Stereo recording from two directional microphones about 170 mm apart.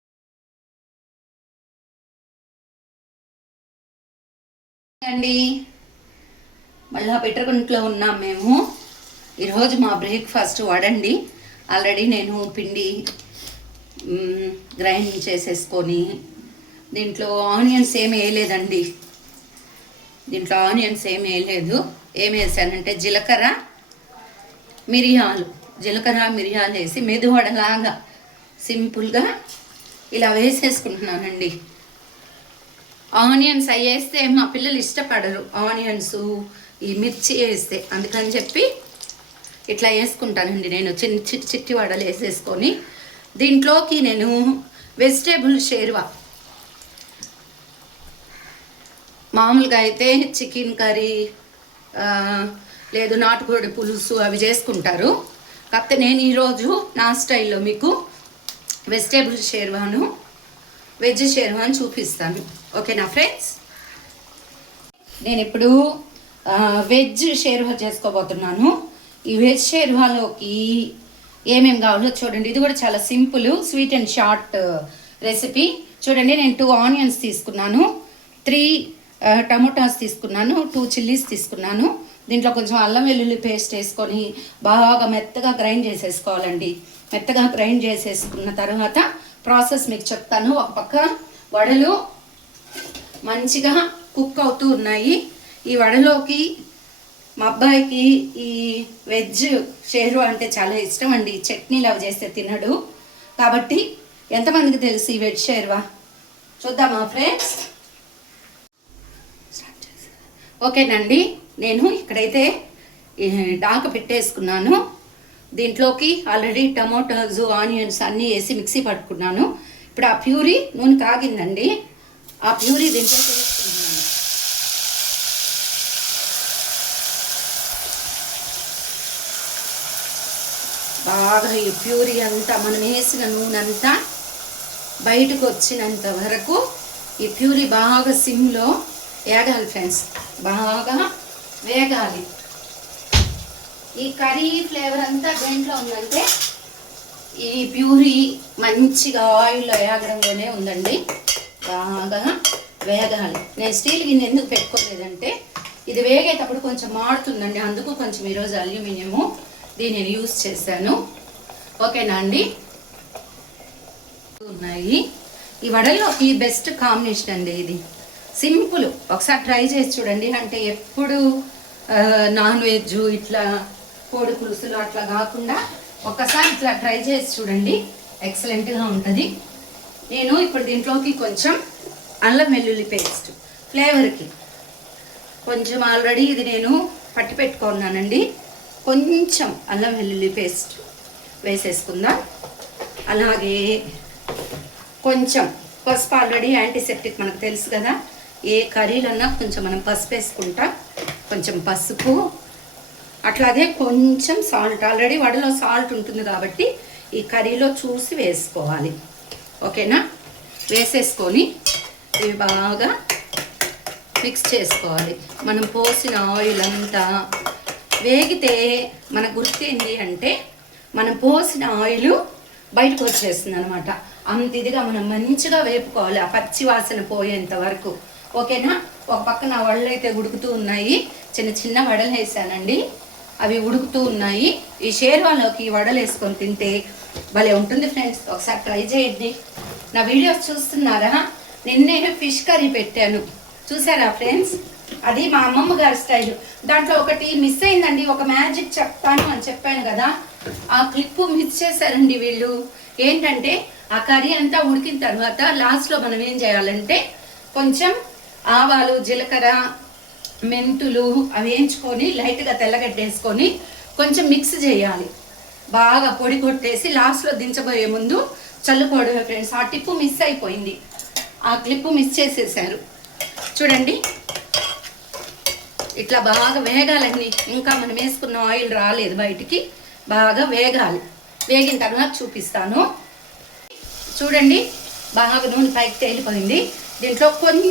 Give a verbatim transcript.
అండి మళ్ళా పెట్టుకుంట్లో ఉన్నాం మేము. ఈరోజు మా బ్రేక్ఫాస్ట్ వడండి. ఆల్రెడీ నేను పిండి గ్రైండ్ చేసేసుకొని దీంట్లో ఆనియన్స్ ఏమి వేయలేదండి. దీంట్లో ఆనియన్స్ ఏమి వేయలేదు. ఏమి వేసానంటే జీలకర్ర మిరియాలు జీలకర్ర మిరియాలు వేసి మెదువడలాగా సింపుల్గా ఇలా వేసేసుకుంటున్నానండి. ఆనియన్స్ అవి వేస్తే మా పిల్లలు ఇష్టపడరు, ఆనియన్స్ ఈ మిర్చి వేస్తే. అందుకని చెప్పి ఇట్లా వేసుకుంటానండి నేను. చిన్న చిట్టి చిట్టి వడలు వేసేసుకొని దీంట్లోకి నేను వెజిటేబుల్ షేర్వా, మామూలుగా అయితే చికెన్ కర్రీ లేదు నాటుకోడి పులుసు అవి చేసుకుంటారు. కాకపోతే నేను ఈరోజు నా స్టైల్లో మీకు వెజిటేబుల్ షేర్వాను వెజ్ షేర్వాను చూపిస్తాను. ఓకేనా ఫ్రెండ్స్? నేను ఇప్పుడు వెజ్ షేర్వా చేసుకోబోతున్నాను. ఈ వెజ్ షేర్వాలోకి ఏమేమి కావాలో చూడండి. ఇది కూడా చాలా simple, sweet and short recipe. చూడండి, నేను టూ ఆనియన్స్ తీసుకున్నాను, త్రీ టమోటాస్ తీసుకున్నాను, టూ చిల్లీస్ తీసుకున్నాను. దీంట్లో కొంచెం అల్లం వెల్లుల్లి పేస్ట్ వేసుకొని బాగా మెత్తగా గ్రైండ్ చేసేసుకోవాలండి. మెత్తగా గ్రైండ్ చేసేసుకున్న తర్వాత ప్రాసెస్ మీకు చెప్తాను. ఒక పక్క వడలు మంచిగా కుక్ అవుతూ ఉన్నాయి. ఈ వడలోకి మా అబ్బాయికి ఈ వెజ్ షేర్వా అంటే చాలా ఇష్టం అండి. చట్నీలు అవి చేస్తే తినడు. కాబట్టి ఎంతమందికి తెలుసు ఈ వెజ్ షేర్వా? చూద్దామా ఫ్రెండ్స్? ఓకేనండి, నేను ఇక్కడైతే డాక పెట్టేసుకున్నాను. దీంట్లోకి ఆల్రెడీ టమోటాస్ ఆనియన్స్ అన్నీ వేసి మిక్సీ పట్టుకున్నాను. ఇప్పుడు ఆ ప్యూరీ నూనె కాగిందండి, ఆ ప్యూరీ దీంట్లో వేసుకుంటున్నాను. బాగా ఈ ప్యూరీ అంతా మనం వేసిన నూనె అంతా బయటకు వచ్చినంత వరకు ఈ ప్యూరీ బాగా సిమ్లో వేగాలి ఫ్రెండ్స్, బాగా వేగాలి. ఈ కర్రీ ఫ్లేవర్ అంతా దేంట్లో ఉందంటే ఈ ప్యూరీ మంచిగా ఆయిల్లో వేగడంలోనే ఉందండి. బాగా వేగాలి. నేను స్టీల్ గిన్నె ఎందుకు పెట్టుకోలేదంటే ఇది వేగేటప్పుడు కొంచెం మాడుతుందండి, అందుకు కొంచెం ఈరోజు అల్యూమినియము దీనిని యూజ్ చేశాను. ఓకేనా అండి? ఉన్నాయి ఈ వడల్లోకి బెస్ట్ కాంబినేషన్ అండి. ఇది సింపుల్, ఒకసారి ట్రై చేసి చూడండి. అంటే ఎప్పుడు నాన్ వెజ్ ఇట్లా కోడి పులుసులు అట్లా కాకుండా ఒక్కసారి ఇట్లా ట్రై చేసి చూడండి, ఎక్సలెంట్గా ఉంటుంది. నేను ఇప్పుడు దీంట్లోకి కొంచెం అల్లం వెల్లుల్లి పేస్ట్ ఫ్లేవర్కి కొంచెం ఆల్రెడీ ఇది నేను పట్టి పెట్టుకున్నానండి. కొంచెం అల్లం వెల్లుల్లి పేస్ట్ వేసేసుకుందాం. అలాగే కొంచెం పసుపు, ఆల్రెడీ యాంటీసెప్టిక్ మనకు తెలుసు కదా, ఏ కర్రీలన్నా కొంచెం మనం పసుపు వేసుకుంటాం. కొంచెం పసుపు, అట్లాగే కొంచెం సాల్ట్. ఆల్రెడీ వడలో సాల్ట్ ఉంటుంది కాబట్టి ఈ కర్రీలో చూసి వేసుకోవాలి. ఓకేనా? వేసేసుకొని ఇవి బాగా మిక్స్ చేసుకోవాలి. మనం పోసిన ఆయిల్ అంతా వేగితే మన గుర్తు ఏంటి అంటే మనం పోసిన ఆయిల్ బయటకు వచ్చేస్తుంది అనమాట. అంత ఇదిగా మనం మంచిగా వేపుకోవాలి, ఆ పచ్చి వాసన పోయేంత వరకు. ఓకేనా? ఒక పక్కన వడలు అయితే ఉడుకుతూ ఉన్నాయి. చిన్న చిన్న వడలు వేసానండి, అవి ఉడుకుతూ ఉన్నాయి. ఈ షేర్వాలోకి వడలు వేసుకొని తింటే భలే ఉంటుంది ఫ్రెండ్స్. ఒకసారి ట్రై చేయండి. నా వీడియోస్ చూస్తున్నారా? నిన్నే ఫిష్ కర్రీ పెట్టాను, చూసారా ఫ్రెండ్స్? అది మా అమ్మమ్మ గారి స్టైల్. దాంట్లో ఒకటి మిస్ అయిందండి, ఒక మ్యాజిక్ చెప్తాను అని చెప్పాను కదా, ఆ క్లిప్పు మిస్ చేశారండి వీళ్ళు. ఏంటంటే ఆ కర్రీ అంతా ఉడికిన తర్వాత లాస్ట్లో మనం ఏం చేయాలంటే కొంచెం ఆవాలు, జీలకర్ర, మెంతులు అవి వేయించుకొని లైట్గా తెల్లగడ్డేసుకొని కొంచెం మిక్స్ చేయాలి, బాగా పొడి కొట్టేసి లాస్ట్లో దించబోయే ముందు చల్లుకోవడమే ఫ్రెండ్స్. ఆ టిప్పు మిస్ అయిపోయింది, ఆ క్లిప్పు మిస్ చేసేసారు. చూడండి, ఇట్లా బాగా వేగాలండి. ఇంకా మనం వేసుకున్న ఆయిల్ రాలేదు బయటికి, బాగా వేగాలి. వేగిన తర్వాత చూపిస్తాను. చూడండి, బాగా నూనె పైకి తేలిపోయింది. దీంట్లో కొంచెం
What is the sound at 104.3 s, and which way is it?
A woman's voice, 50° right (ahead or behind).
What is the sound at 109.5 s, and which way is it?
Whispering, 40° right (ahead or behind).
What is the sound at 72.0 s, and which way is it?
A woman's voice, 45° right (ahead or behind).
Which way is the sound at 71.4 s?
45° right (ahead or behind).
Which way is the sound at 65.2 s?
45° right (ahead or behind).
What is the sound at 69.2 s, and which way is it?
A woman's voice, 50° right (ahead or behind).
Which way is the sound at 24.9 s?
60° right (ahead or behind).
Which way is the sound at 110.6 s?
55° right (ahead or behind).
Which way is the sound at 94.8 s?
65° right (ahead or behind).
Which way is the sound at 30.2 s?
55° right (ahead or behind).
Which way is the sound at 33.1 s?
70° right (ahead or behind).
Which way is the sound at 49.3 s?
70° right (ahead or behind).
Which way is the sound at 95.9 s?
65° right (ahead or behind).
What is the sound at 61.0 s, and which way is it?
A woman's voice, 60° right (ahead or behind).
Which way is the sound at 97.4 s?
50° right (ahead or behind).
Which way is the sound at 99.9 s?
45° right (ahead or behind).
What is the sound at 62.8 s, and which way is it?
A woman's voice, 70° right (ahead or behind).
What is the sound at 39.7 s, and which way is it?
A woman's voice, 75° right (ahead or behind).